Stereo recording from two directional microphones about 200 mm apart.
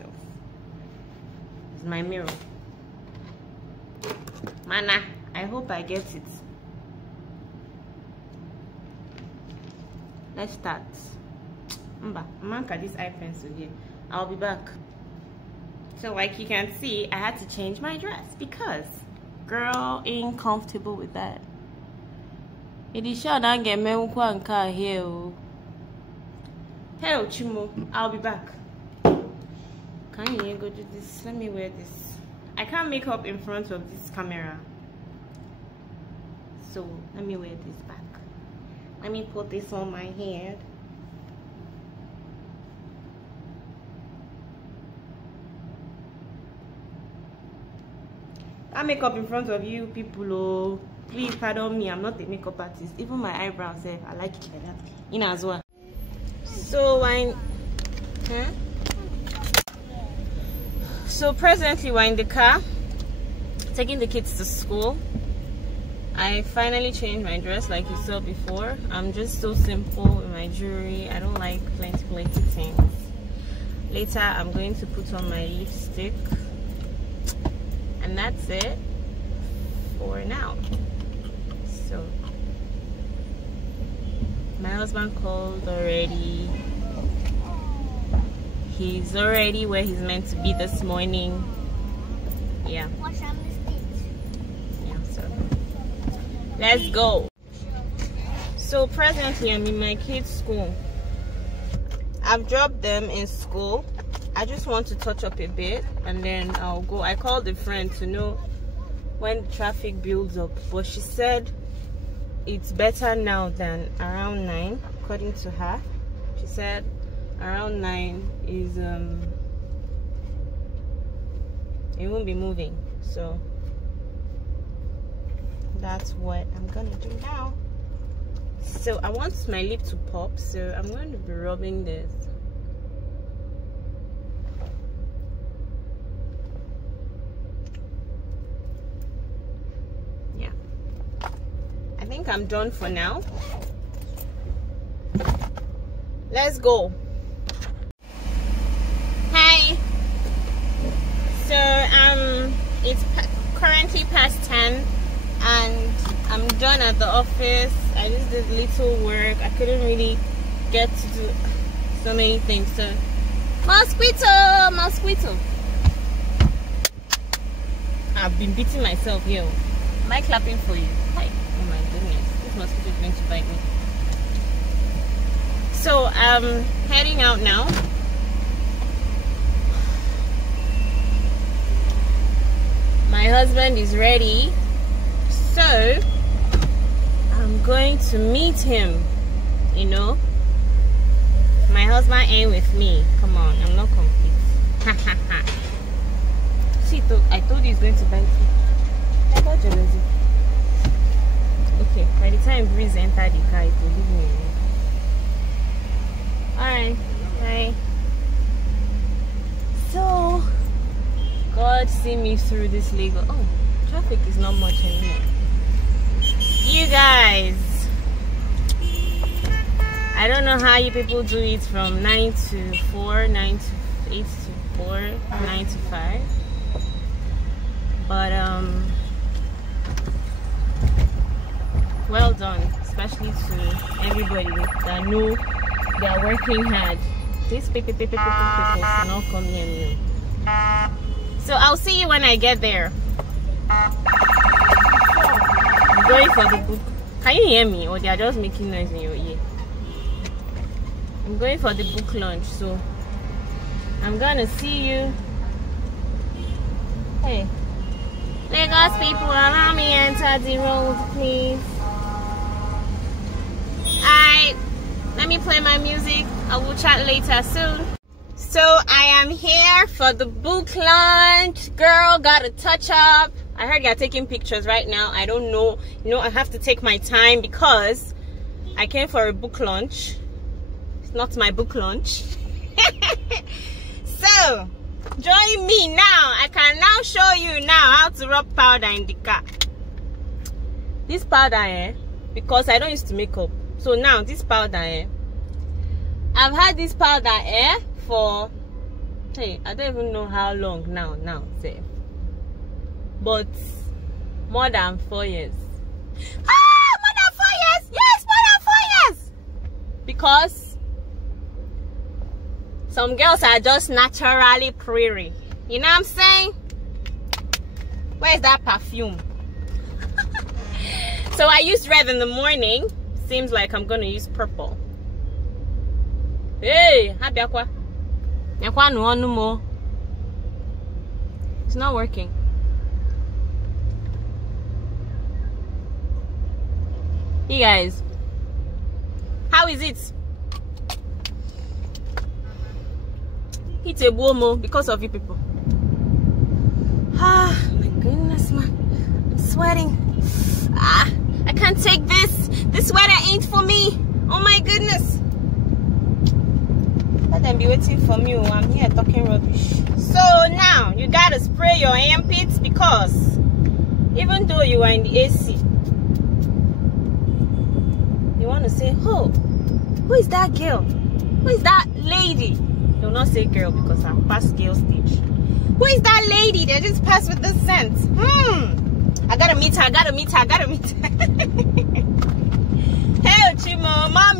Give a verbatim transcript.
It's my mirror. Mana, I hope I get it. Let's start. Mba, mark at this eye pencil here. I'll be back. So like you can see, I had to change my dress because girl ain't comfortable with that. It is sure I get me one car here. Hello Chimo, I'll be back. Can you go do this? Let me wear this. I can't make up in front of this camera. So let me wear this back. Let me put this on my head. I make up in front of you people. Oh, please pardon me. I'm not a makeup artist. Even my eyebrows, eh, I like it like that. In as well. So I, huh? So presently we're in the car, taking the kids to school. I finally changed my dress like you saw before. I'm just so simple with my jewelry. I don't like plenty plenty things. Later I'm going to put on my lipstick. And that's it for now. So my husband called already. He's already where he's meant to be this morning. Yeah. Yeah, so let's go. So presently I'm in my kids' school. I've dropped them in school. I just want to touch up a bit and then I'll go. I called a friend to know when the traffic builds up, but she said it's better now than around nine. According to her, she said around nine is um it won't be moving. So that's what I'm gonna do now. So I want my lip to pop, so I'm going to be rubbing this. I think I'm done for now. Let's go. Hi. So um it's currently past ten and I'm done at the office. I just did little work. I couldn't really get to do so many things. So mosquito, mosquito. I've been beating myself here. Am I clapping for you? Hi. Oh my goodness, this mosquito is going to bite me. So I'm heading out now. My husband is ready, so I'm going to meet him. You know, my husband ain't with me. Come on, I'm not complete. See, I told you he's going to bite me. I got jealousy. Okay, by the time Breeze entered the car, it will leave me. Alright, bye. So God see me through this Lagos. Oh, traffic is not much anymore. You guys, I don't know how you people do it from nine to four, nine to eight to four, nine to five. But um well done, especially to everybody that know they are working hard. These people, people, people, people cannot come near me. So I'll see you when I get there. I'm going for the book. Can you hear me, or they are just making noise in your ear? I'm going for the book launch, so I'm gonna see you. Hey, Lagos people, allow me enter the road, please. Alright, let me play my music. I will chat later soon. So I am here for the book launch. Girl, got a touch up. I heard you're taking pictures right now. I don't know. You know, I have to take my time because I came for a book launch. It's not my book launch. So join me now. I can now show you now how to rub powder in the car. This powder, eh, because I don't used to make up. So now this powder, eh, I've had this powder, eh, for, hey, I don't even know how long now, now, say, but more than four years. Ah, more than four years, yes, more than four years. Because some girls are just naturally pretty. You know what I'm saying? Where's that perfume? So I use red in the morning. Seems like I'm gonna use purple. Hey, habiakwa. Yakwa no no more. It's not working. You guys, how is it? It's a bomo because of you people. Ah, my goodness, man, I'm sweating. Ah, I can't take this. This sweater ain't for me. Oh my goodness. Let them be waiting for me. I'm here talking rubbish. So now you gotta spray your armpits because even though you are in the A C, you want to say, oh, who is that girl? Who is that lady? Do not say girl because I'm past girl stage. Who is that lady that just passed with the scent? Hmm. I gotta meet her. I gotta meet her. I gotta meet her. Hey, Chimo, mommy.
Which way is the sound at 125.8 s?
15° left (ahead or behind).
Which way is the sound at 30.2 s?
5° right (ahead or behind).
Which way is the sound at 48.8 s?
10° left (ahead or behind).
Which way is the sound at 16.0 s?
5° left (ahead or behind).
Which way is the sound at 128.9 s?
10° left (ahead or behind).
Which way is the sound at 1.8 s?
5° left (ahead or behind).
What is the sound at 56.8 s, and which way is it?
A woman's voice, 10° left (ahead or behind).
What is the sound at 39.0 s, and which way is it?
A woman's voice, 5° left (ahead or behind).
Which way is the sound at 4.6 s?
5° left (ahead or behind).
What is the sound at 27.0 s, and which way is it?
A woman's voice, 5° left (ahead or behind).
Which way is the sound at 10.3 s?
5° left (ahead or behind).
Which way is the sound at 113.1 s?
15° left (ahead or behind).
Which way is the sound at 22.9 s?
Centre (ahead or behind).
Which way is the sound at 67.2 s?
5° left (ahead or behind).